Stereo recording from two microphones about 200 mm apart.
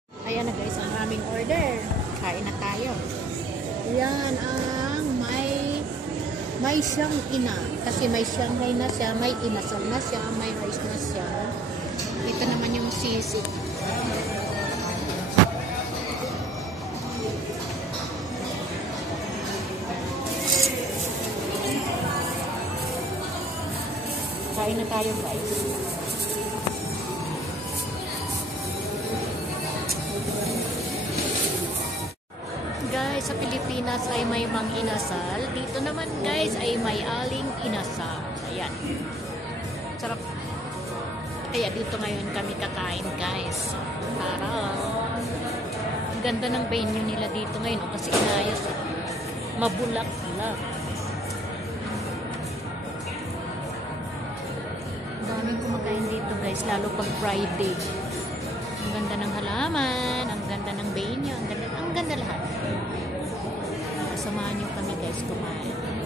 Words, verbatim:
Ayan na guys, ang aming order. Kain na tayo. Yan ang may may siyang ina. Kasi may Shanghai na siya, may inasal na siya, may rice na siya. Ito naman yung sisig. Kain na tayo guys. Guys, sa Pilipinas ay may mang inasal. Dito naman guys ay may aling inasal. Ayan. Sarap. Kaya dito ngayon kami kakain guys. Tara. Ang ganda ng venue nila dito ngayon kasi inayos. Mabulak-bulak. Daming kumakain dito guys, lalo pag Friday. Ang ganda ng halaman, ang ganda ng venue, ang ganda, ang ganda lahat. Samahan nyo kami guys kumain.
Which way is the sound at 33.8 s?
Centre (ahead or behind).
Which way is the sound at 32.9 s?
Centre (ahead or behind).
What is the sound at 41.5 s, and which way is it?
A woman's voice, centre (ahead or behind).